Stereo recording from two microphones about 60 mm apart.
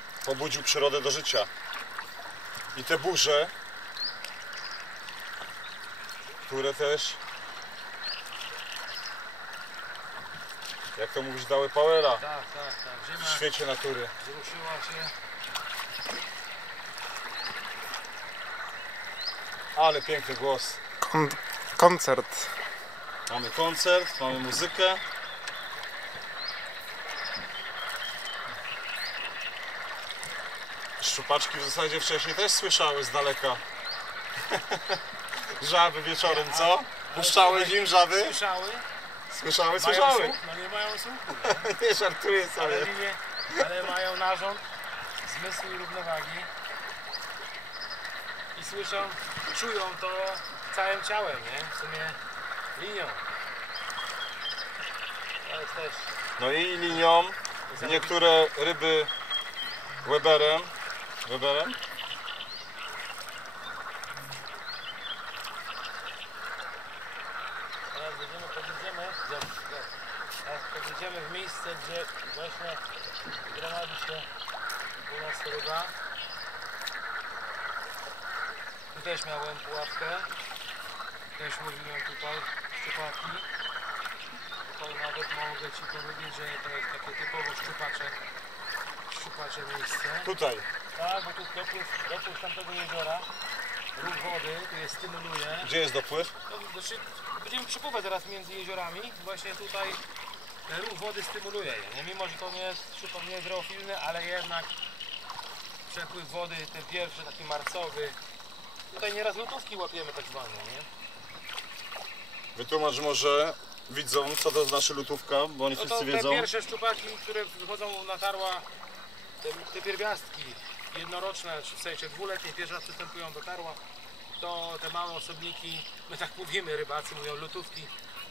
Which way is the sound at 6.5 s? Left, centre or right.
Centre.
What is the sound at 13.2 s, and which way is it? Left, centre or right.
Speech, centre.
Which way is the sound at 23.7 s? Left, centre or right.
Centre.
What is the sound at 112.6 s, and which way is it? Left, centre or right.
Speech, centre.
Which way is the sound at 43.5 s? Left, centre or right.
Centre.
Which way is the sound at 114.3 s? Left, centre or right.
Centre.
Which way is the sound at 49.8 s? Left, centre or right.
Right.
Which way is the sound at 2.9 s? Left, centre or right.
Centre.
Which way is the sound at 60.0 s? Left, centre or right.
Centre.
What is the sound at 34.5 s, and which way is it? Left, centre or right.
Speech, centre.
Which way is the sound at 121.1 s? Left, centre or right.
Centre.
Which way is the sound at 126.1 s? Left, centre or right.
Centre.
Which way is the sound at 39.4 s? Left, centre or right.
Centre.